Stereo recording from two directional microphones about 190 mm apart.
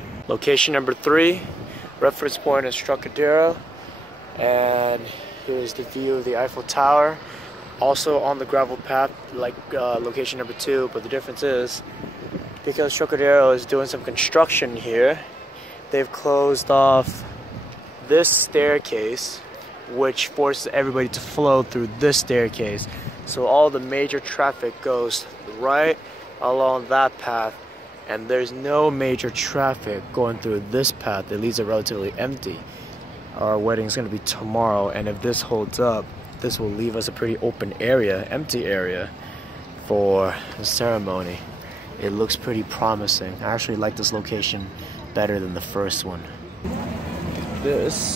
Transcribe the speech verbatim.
Location number three, reference point is Trocadero, and here's the view of the Eiffel Tower. Also on the gravel path like uh, location number two, but the difference is because Trocadero is doing some construction here, they've closed off this staircase, which forces everybody to flow through this staircase. So all the major traffic goes right along that path, and there's no major traffic going through this path. It leaves it relatively empty. Our wedding is going to be tomorrow, and if this holds up, this will leave us a pretty open area, empty area for the ceremony. It looks pretty promising. I actually like this location better than the first one. This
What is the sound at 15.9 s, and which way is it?
Speech, 15° left (ahead or behind).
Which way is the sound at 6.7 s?
Centre (ahead or behind).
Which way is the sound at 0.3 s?
Centre (ahead or behind).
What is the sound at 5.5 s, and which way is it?
Speech, 20° right (ahead or behind).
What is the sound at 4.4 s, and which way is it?
Speech, 35° right (ahead or behind).